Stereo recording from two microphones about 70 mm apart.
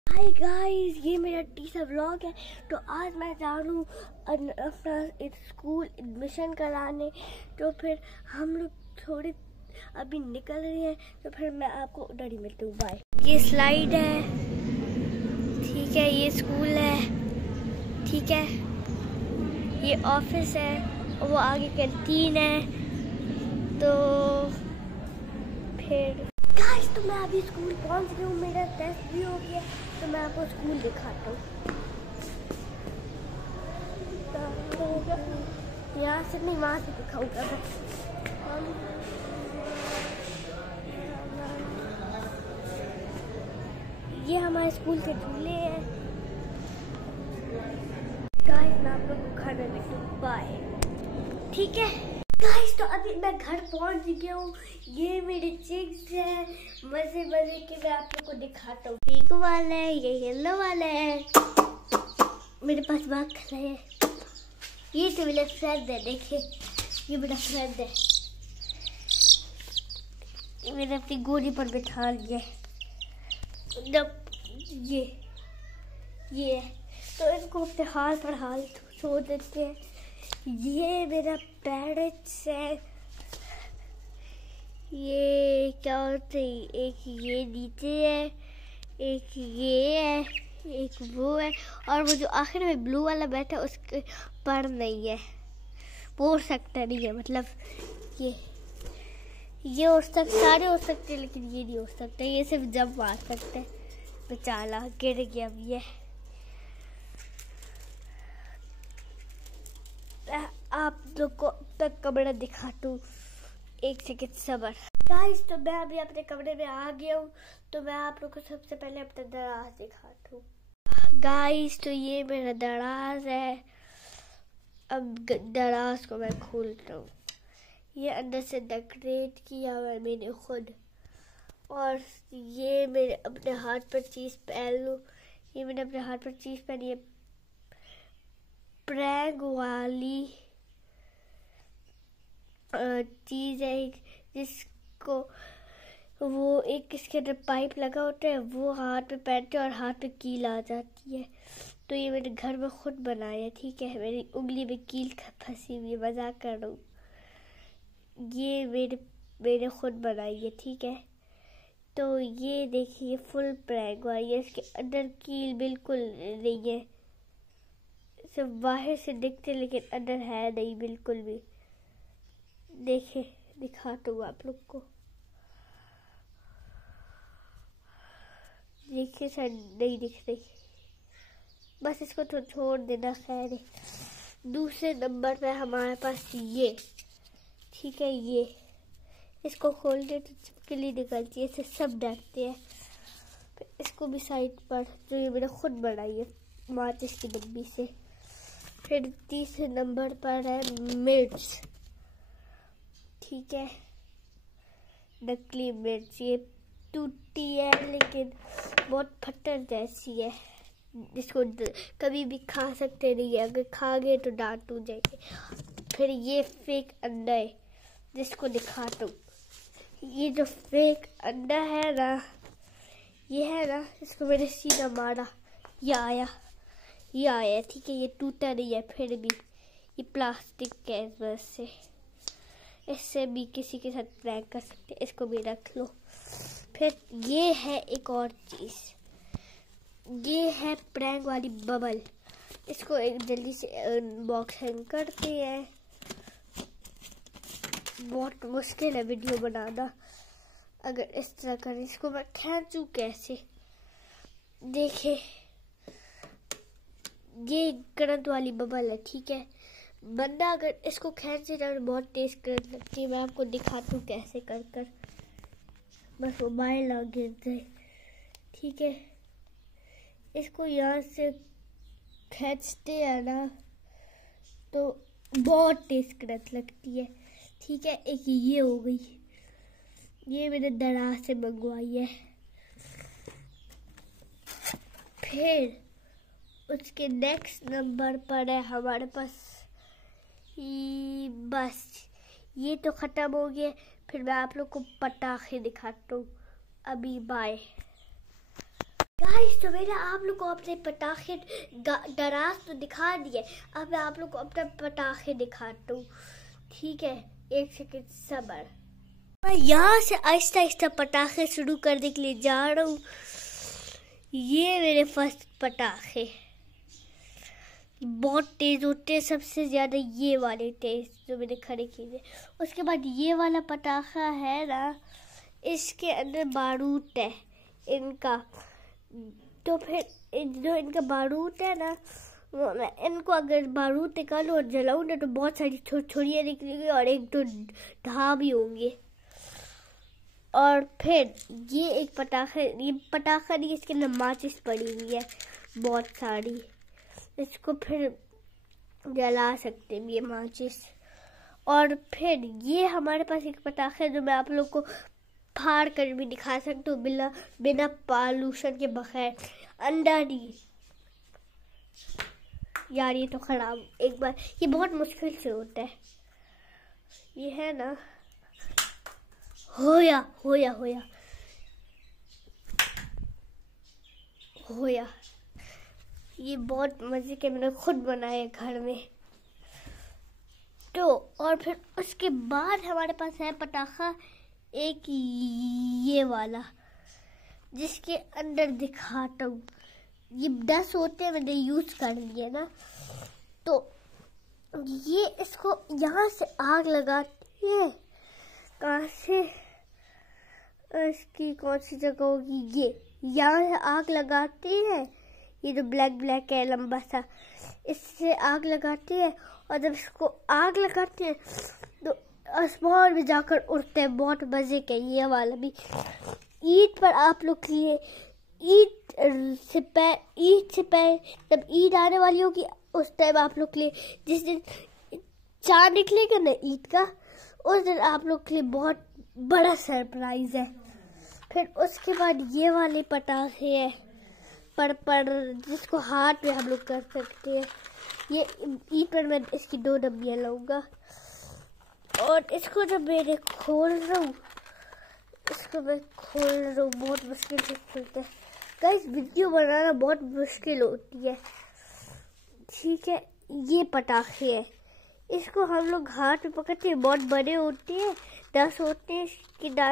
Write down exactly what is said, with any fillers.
Hi guys, ये मेरा तीसरा व्लॉग है। तो आज मैं जा रहा हूँ अपना स्कूल एडमिशन कराने। तो फिर हम लोग थोड़ी अभी निकल रहे हैं, तो फिर मैं आपको उधर ही मिलती हूँ। बाय। ये स्लाइड है, ठीक है, ये स्कूल है, ठीक है, ये ऑफिस है, वो आगे कैंटीन है। तो फिर गाइस, तो मैं अभी स्कूल पहुंच गई हूँ, मेरा टेस्ट भी हो गया, तो मैं आपको स्कूल दिखाता हूँ। यहाँ से नहीं, वहाँ से दिखाऊंगा। ये हमारे स्कूल के झूले हैं। गाइस, मैं आप लोग को घर में मिलती हूँ। बाय, ठीक है गाइस। तो अभी मैं घर पहुंच गया हूँ। ये मेरे चिक्स हैं, मजे मजे के मैं आप लोग को दिखाता हूँ। पिंक वाला है, ये येलो वाला है, मेरे पास बहुत खड़ा है। ये तो मेरा फ्रेंड है, देखिए, ये मेरा फ्रेंड है। ये मैंने अपनी गोदी पर बिठा लिया। जब ये ये तो इनको अपने हाल पर हाल सो देते हैं। ये मेरा पेरेंट्स है। ये क्या होता है, एक ये नीचे है, एक ये है, एक वो है, और वो जो आखिर में ब्लू वाला बैठा है उसके पर नहीं है, वो उड़ सकता नहीं है। मतलब ये ये उड़ सकते, सारे उड़ सकते हैं, लेकिन ये नहीं उड़ सकते। ये सिर्फ जब मार सकते हैं। बेचारा गिर गया भी है। आप लोग को तक कमरा दिखाता हूँ, एक सेकंड सबर। गाइस, तो मैं अभी अपने कमरे में आ गया हूँ। तो मैं आप लोग को सबसे पहले अपना दराज दिखाता हूँ। गाइस, तो ये मेरा दराज है। अब दराज को मैं खोलता हूँ। ये अंदर से डेकोरेट किया हुआ है मैंने खुद। और ये मेरे अपने हाथ पर चीज पहन लूँ। ये मैंने अपने हाथ पर चीज पहनी है, प्रैंक वाली चीज है, जिसको वो एक इसके अंदर पाइप लगा होता है, वो हाथ पे पहनते हैं और हाथ पे कील आ जाती है। तो ये मैंने घर में खुद बनाया, ठीक है। मेरी उंगली में कील फंसी हुई है, मजाक कर रहा हूँ। ये मेरे मैंने खुद बनाई है, ठीक है। तो ये देखिए, फुल प्रैंक वाली है। इसके अंदर कील बिल्कुल नहीं है, सिर्फ बाहर से दिखते, लेकिन अंदर है नहीं बिल्कुल भी। देखे, दिखाता हूँ आप लोग को। देखिए, शायद नहीं दिख रही, बस इसको तो छोड़ देना। खैर, दूसरे नंबर पे हमारे पास ये, ठीक है, ये इसको खोल दे तो चिपकली निकलती है, इससे सब डरते हैं। इसको भी साइड पर, जो ये मैंने खुद बनाई है माचिस की डब्बी से। फिर तीसरे नंबर पर है मिर्च, ठीक है, नकली मिर्च। ये टूटी है, लेकिन बहुत फटर जैसी है, जिसको कभी भी खा सकते नहीं है। अगर खा गए तो दांत टूट जाएंगे। फिर ये फेक अंडा है, जिसको दिखाता हूँ। ये जो फेक अंडा है ना, ये है ना, इसको मैंने सीधा मारा, ये आया, ये आया, ठीक है। ये टूटा नहीं है, फिर भी ये प्लास्टिक के वजह से, इससे भी किसी के साथ प्रैंक कर सकते हैं। इसको भी रख लो। फिर ये है एक और चीज, ये है प्रैंक वाली बबल। इसको एक जल्दी से बॉक्स हैंग करते हैं। बहुत मुश्किल है वीडियो बनाना अगर इस तरह करें। इसको मैं खींचूं कैसे? देखे, ये करंट वाली बबल है, ठीक है। बंदा अगर इसको खींचे ना बहुत तेज करंट लगती है। मैं आपको दिखाता हूँ कैसे कर कर। बस मोबाइल ना गिर जाए, ठीक है। इसको यहाँ से खींचते हैं ना तो बहुत तेज करंट लगती है, ठीक है। एक ये हो गई, ये मैंने दराज से मंगवाई है। फिर उसके नेक्स्ट नंबर पर है हमारे पास, बस ये तो ख़त्म हो गया। फिर मैं आप लोग को पटाखे दिखाता हूँ अभी। बाय गाइस, तो मैंने आप लोग को अपने पटाखे दराज तो दिखा दिए। अब मैं आप लोग को अपने पटाखे दिखाता हूँ, ठीक है। एक सेकंड सब्र। मैं यहाँ से आहिस्ता आहिस्ता पटाखे शुरू करने के लिए जा रहा हूँ। ये मेरे फर्स्ट पटाखे बहुत तेज होते हैं, सबसे ज़्यादा ये वाले तेज जो मैंने खड़े किए। उसके बाद ये वाला पटाखा है ना, इसके अंदर बारूद है इनका। तो फिर जो इनका बारूद है ना, वो मैं इनको अगर बारूद निकालूँ और जलाऊँ ना तो बहुत सारी छुरियाँ निकलेंगी और एक दो ढा भी होंगे। और फिर ये एक पटाखा, ये पटाखा नहीं, इसके अंदर माचिस पड़ी हुई है बहुत सारी। इसको फिर जला सकते हैं ये माचिस। और फिर ये हमारे पास एक पटाखा है जो मैं आप लोग को फाड़ कर भी दिखा सकता हूँ बिना बिना पॉल्यूशन के, बगैर अंदर ही। यार ये तो खराब, एक बार ये बहुत मुश्किल से होता है। ये है ना, होया होया होया होया ये बहुत मजे के मैंने खुद बनाए घर में। तो और फिर उसके बाद हमारे पास है पटाखा एक ये वाला, जिसके अंदर दिखाता हूँ। ये दस होते हैं, मैंने यूज कर लिए ना। तो ये इसको यहाँ से आग लगाती है। कहाँ से? इसकी कौन सी जगह होगी? ये यहाँ से आग लगाती है। ये जो ब्लैक ब्लैक है लंबा सा, इससे आग लगाती है। और जब इसको आग लगाते हैं तो आसमान में जाकर उड़ते हैं। बहुत मजे के ये वाला भी। ईद पर आप लोग के लिए, ईद से पहले ईद से पहले जब ईद आने वाली होगी उस टाइम आप लोग के लिए, जिस दिन चाँद निकलेगा ना ईद का, उस दिन आप लोग के लिए बहुत बड़ा सरप्राइज है। फिर उसके बाद ये वाले पटाखे हैं पर पर जिसको हाथ में हम लोग कर सकते हैं। ये ईद पर मैं इसकी दो डब्बियाँ लाऊंगा। और इसको जब मैंने खोल रहा हूँ, इसको मैं खोल रहा हूँ, बहुत मुश्किल से खुलता है। गाइस, वीडियो बनाना बहुत मुश्किल होती है, ठीक है। ये पटाखे हैं, इसको हम लोग हाथ में पकड़ते हैं, बहुत बड़े होते हैं, दस होते हैं इसकी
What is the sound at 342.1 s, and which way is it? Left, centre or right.
A woman's voice, right.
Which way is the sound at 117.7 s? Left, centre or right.
Right.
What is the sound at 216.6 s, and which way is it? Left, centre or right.
A woman's voice, centre.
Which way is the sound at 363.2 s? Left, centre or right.
Right.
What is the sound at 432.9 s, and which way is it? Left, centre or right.
Speech, left.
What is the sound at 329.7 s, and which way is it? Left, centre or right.
A woman's voice, right.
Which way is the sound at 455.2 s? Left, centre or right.
Left.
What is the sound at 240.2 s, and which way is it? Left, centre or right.
Speech, left.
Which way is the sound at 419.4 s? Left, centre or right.
Left.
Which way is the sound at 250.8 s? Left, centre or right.
Left.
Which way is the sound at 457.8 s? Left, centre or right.
Left.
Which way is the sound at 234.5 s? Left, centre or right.
Left.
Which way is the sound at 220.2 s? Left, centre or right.
Centre.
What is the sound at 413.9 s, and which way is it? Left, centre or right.
A woman's voice, left.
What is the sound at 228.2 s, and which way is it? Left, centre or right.
Speech, centre.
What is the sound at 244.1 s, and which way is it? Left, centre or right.
Speech, left.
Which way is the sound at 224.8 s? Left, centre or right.
Left.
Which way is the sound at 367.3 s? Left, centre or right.
Centre.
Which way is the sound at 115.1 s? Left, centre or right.
Right.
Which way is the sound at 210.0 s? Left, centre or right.
Left.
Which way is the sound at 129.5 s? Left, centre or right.
Right.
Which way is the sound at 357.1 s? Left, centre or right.
Right.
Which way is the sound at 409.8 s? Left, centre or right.
Left.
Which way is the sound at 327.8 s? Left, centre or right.
Right.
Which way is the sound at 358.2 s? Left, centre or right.
Centre.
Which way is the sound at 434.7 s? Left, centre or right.
Left.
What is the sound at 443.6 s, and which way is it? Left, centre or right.
Speech, left.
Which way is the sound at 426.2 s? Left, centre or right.
Left.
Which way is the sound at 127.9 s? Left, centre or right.
Left.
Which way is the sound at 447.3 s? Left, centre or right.
Left.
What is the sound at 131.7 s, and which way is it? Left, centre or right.
Speech, centre.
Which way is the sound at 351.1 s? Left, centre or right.
Centre.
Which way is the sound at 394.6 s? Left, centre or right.
Left.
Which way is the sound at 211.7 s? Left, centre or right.
Centre.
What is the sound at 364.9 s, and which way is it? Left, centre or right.
A woman's voice, right.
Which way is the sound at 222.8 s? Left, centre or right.
Left.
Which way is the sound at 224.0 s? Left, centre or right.
Left.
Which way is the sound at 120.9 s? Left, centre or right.
Centre.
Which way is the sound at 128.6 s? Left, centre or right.
Centre.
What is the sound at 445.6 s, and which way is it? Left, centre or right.
Speech, left.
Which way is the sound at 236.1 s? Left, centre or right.
Left.